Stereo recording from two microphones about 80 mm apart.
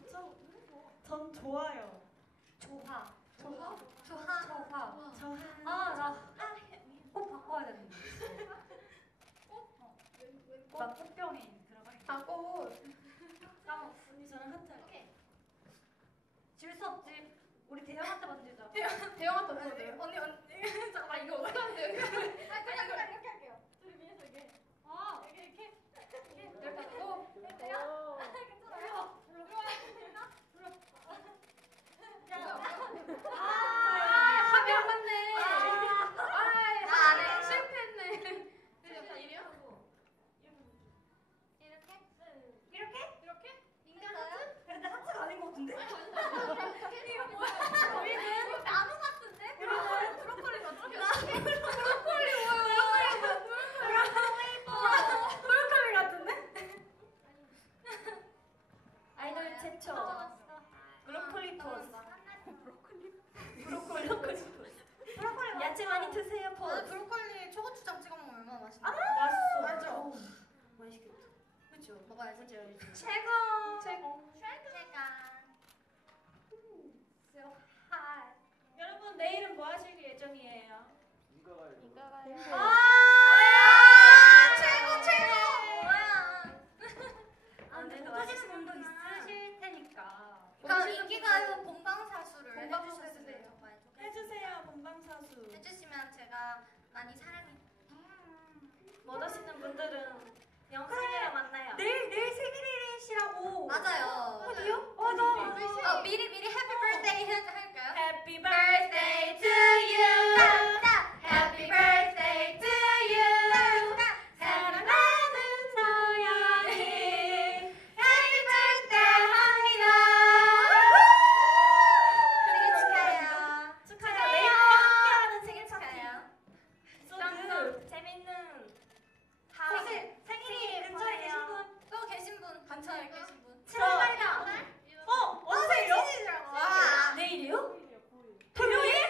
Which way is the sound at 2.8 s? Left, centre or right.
Centre.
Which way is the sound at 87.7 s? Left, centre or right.
Centre.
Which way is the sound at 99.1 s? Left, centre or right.
Centre.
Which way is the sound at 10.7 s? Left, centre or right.
Centre.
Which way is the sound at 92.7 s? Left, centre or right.
Centre.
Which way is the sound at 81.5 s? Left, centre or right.
Centre.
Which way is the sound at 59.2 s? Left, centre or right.
Centre.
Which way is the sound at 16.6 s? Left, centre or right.
Centre.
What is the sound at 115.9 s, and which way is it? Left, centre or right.
Singing, centre.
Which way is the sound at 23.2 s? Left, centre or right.
Centre.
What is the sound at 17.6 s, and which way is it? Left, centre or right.
A woman's voice, centre.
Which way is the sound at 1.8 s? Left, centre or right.
Centre.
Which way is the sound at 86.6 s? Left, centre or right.
Centre.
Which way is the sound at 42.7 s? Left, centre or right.
Centre.